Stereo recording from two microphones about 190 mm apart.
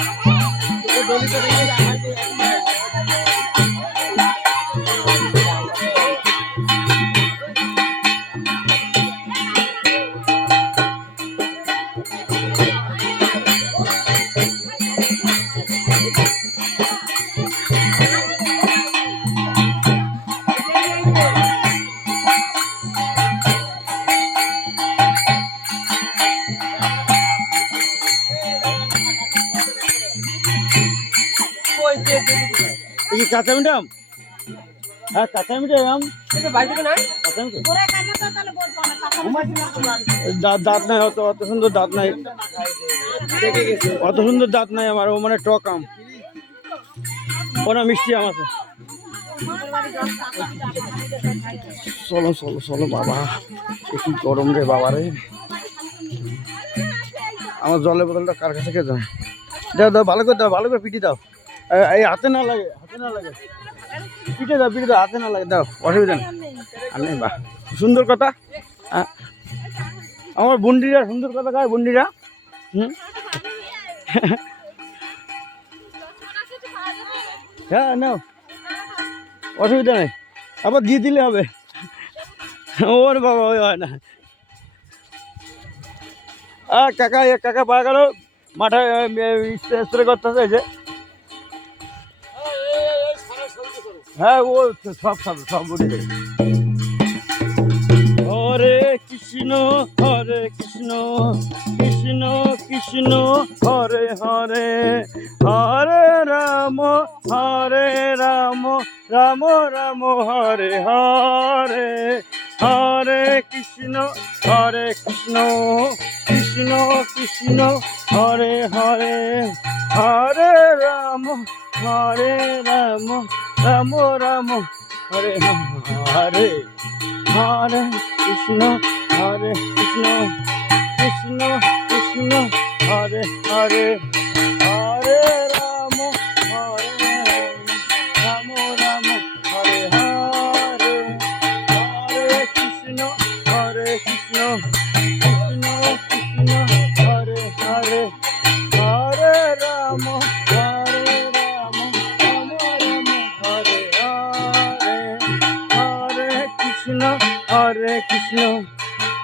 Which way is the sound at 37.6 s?
55° left (ahead or behind).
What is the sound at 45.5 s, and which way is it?
Speech, 40° left (ahead or behind).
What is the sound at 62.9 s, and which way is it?
Speech, 15° left (ahead or behind).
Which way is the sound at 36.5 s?
15° right (ahead or behind).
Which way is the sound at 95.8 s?
65° left (ahead or behind).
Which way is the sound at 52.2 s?
25° left (ahead or behind).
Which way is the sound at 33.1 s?
20° left (ahead or behind).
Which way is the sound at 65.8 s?
5° left (ahead or behind).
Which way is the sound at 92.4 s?
20° left (ahead or behind).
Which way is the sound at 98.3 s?
30° left (ahead or behind).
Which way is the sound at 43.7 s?
40° left (ahead or behind).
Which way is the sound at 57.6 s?
40° left (ahead or behind).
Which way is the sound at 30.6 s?
60° right (ahead or behind).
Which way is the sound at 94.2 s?
5° right (ahead or behind).